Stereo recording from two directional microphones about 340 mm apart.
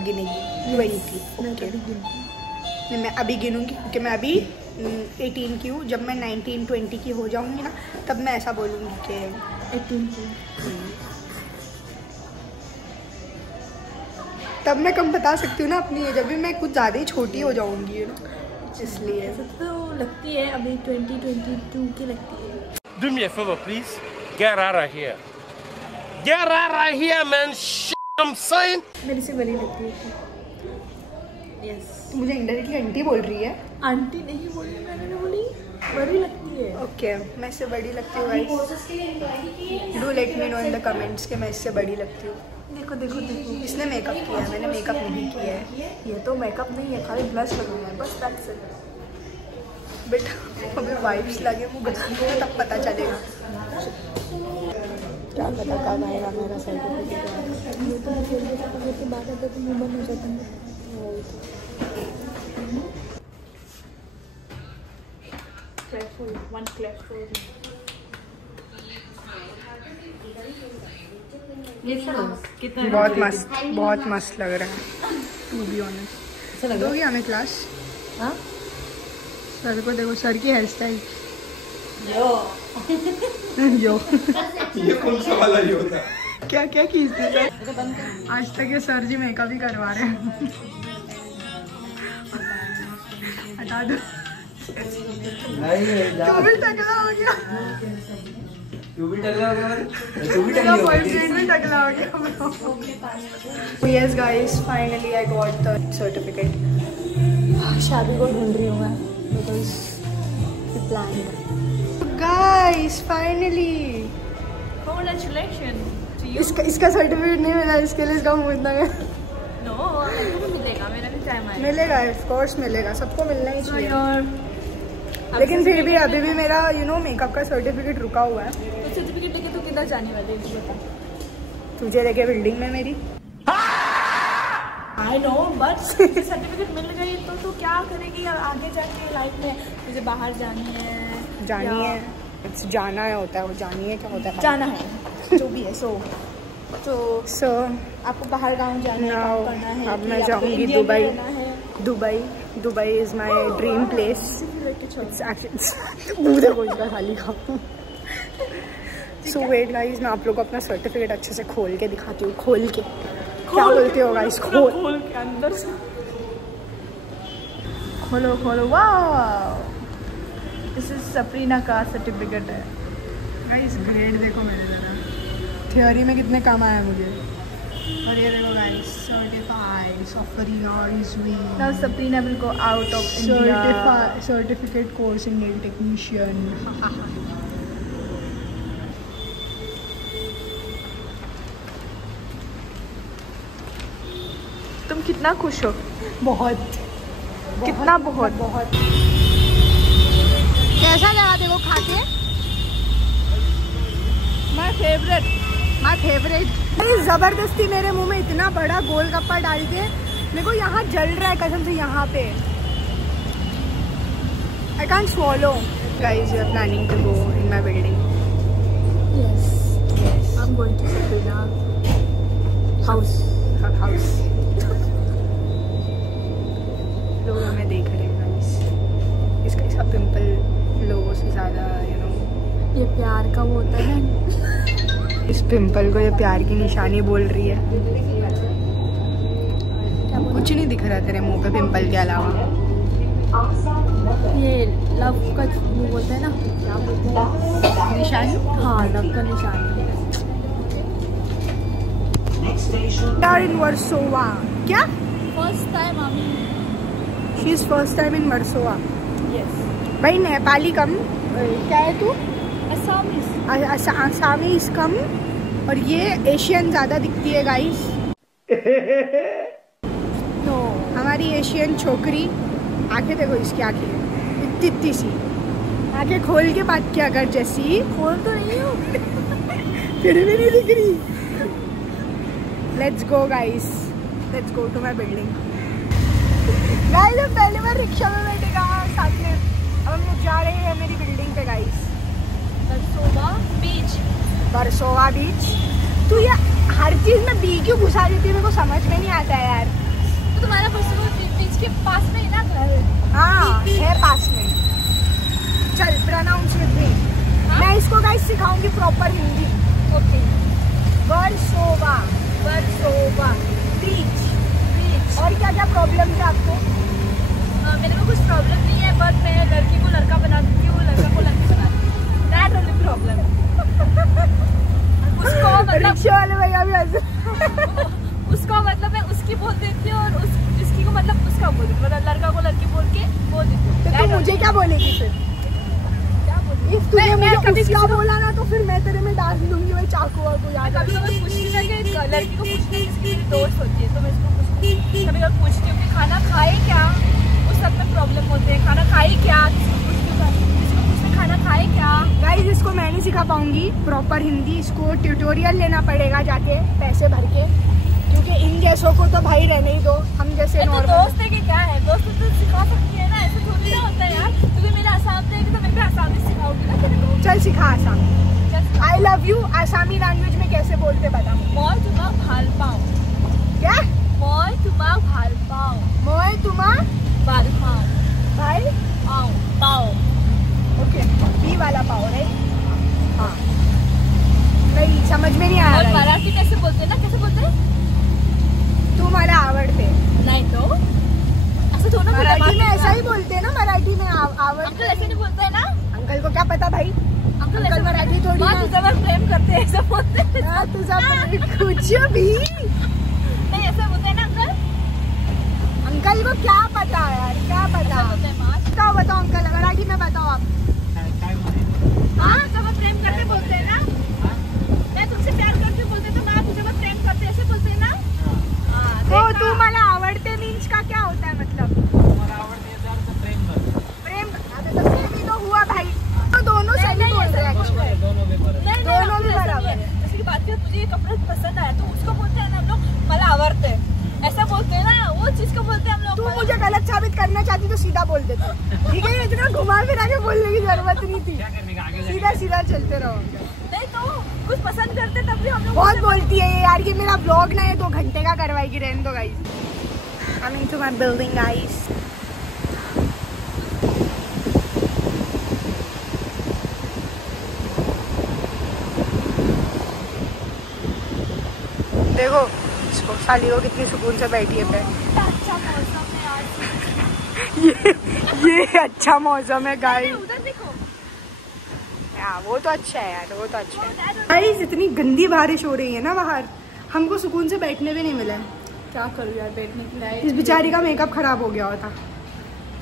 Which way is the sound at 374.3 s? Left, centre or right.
Centre.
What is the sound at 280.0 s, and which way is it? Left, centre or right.
Speech, centre.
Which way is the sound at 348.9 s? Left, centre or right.
Centre.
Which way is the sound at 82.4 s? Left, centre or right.
Centre.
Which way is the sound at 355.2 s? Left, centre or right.
Centre.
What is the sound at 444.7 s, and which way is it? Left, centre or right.
Speech, centre.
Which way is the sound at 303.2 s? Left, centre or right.
Centre.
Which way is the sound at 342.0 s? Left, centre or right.
Centre.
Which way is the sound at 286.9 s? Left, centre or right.
Centre.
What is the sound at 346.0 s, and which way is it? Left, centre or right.
Speech, centre.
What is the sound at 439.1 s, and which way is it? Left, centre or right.
Speech, centre.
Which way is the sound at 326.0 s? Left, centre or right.
Centre.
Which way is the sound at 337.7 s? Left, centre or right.
Centre.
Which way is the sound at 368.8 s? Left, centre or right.
Centre.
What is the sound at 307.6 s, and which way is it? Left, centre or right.
Vehicle, centre.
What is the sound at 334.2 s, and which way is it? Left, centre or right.
Speech, centre.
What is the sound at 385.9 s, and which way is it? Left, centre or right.
Speech, centre.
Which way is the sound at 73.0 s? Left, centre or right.
Centre.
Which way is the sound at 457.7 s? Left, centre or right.
Centre.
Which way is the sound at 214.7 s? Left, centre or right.
Centre.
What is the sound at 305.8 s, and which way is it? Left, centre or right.
Vehicle, centre.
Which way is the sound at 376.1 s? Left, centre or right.
Centre.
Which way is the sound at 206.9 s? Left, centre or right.
Centre.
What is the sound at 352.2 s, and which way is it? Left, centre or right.
Speech, centre.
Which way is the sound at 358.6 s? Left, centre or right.
Centre.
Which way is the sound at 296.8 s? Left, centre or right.
Centre.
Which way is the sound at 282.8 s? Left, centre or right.
Centre.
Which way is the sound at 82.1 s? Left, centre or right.
Centre.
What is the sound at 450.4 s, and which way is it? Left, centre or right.
Speech, centre.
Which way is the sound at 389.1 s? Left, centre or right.
Centre.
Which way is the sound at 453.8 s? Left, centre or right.
Centre.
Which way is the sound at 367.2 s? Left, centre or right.
Centre.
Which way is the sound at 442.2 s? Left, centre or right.
Centre.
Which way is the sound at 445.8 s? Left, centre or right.
Centre.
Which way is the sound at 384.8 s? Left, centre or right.
Centre.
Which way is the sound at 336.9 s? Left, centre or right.
Centre.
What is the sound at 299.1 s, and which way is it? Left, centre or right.
Vehicle, centre.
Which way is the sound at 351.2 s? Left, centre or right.
Centre.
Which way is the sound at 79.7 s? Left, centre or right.
Centre.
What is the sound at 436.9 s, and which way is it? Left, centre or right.
Speech, centre.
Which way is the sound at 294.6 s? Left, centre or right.
Centre.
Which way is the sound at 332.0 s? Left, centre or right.
Centre.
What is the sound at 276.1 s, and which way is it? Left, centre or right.
Speech, centre.